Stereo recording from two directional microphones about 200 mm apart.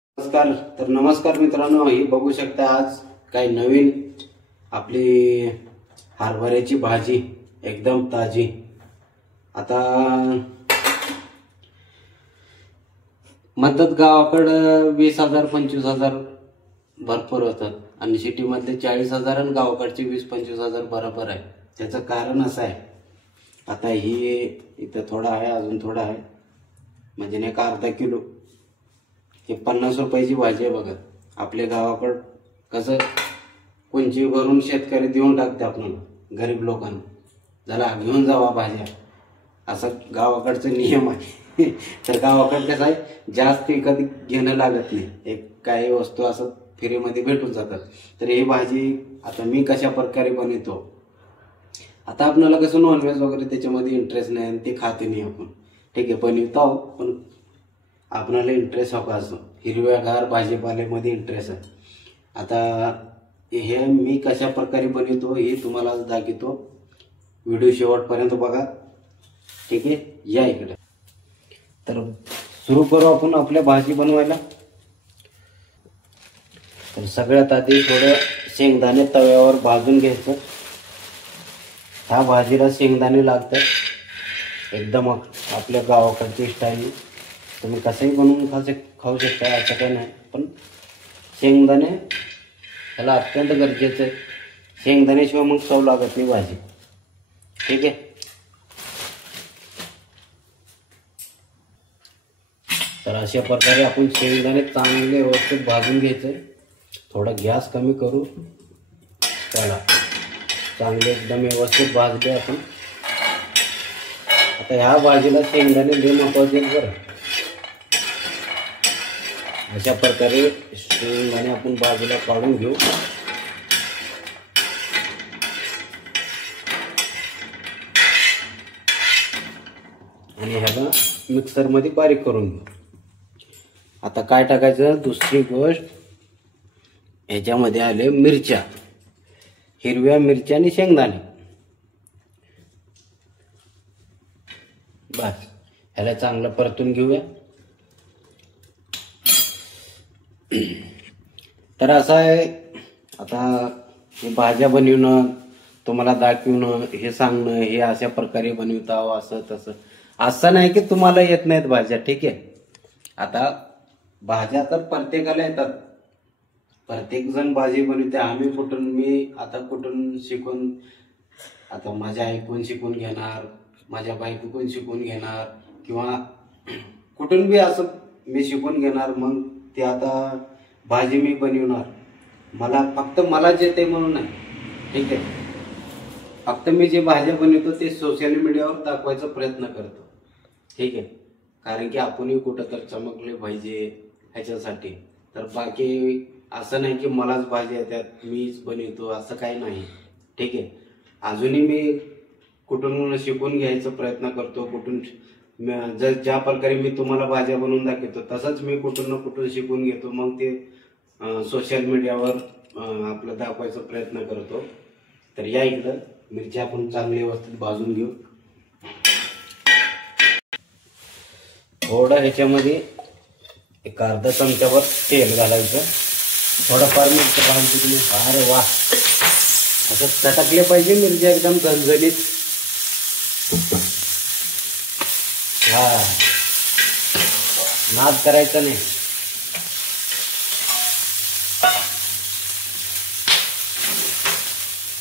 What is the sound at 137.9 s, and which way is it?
A man's voice, 40° right (ahead or behind).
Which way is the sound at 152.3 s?
10° right (ahead or behind).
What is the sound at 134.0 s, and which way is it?
Speech, 25° right (ahead or behind).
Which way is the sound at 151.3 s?
30° right (ahead or behind).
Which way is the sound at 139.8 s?
5° left (ahead or behind).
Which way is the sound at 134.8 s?
10° right (ahead or behind).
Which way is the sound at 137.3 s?
5° right (ahead or behind).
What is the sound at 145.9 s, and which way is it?
A man's voice, 40° right (ahead or behind).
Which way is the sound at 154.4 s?
15° right (ahead or behind).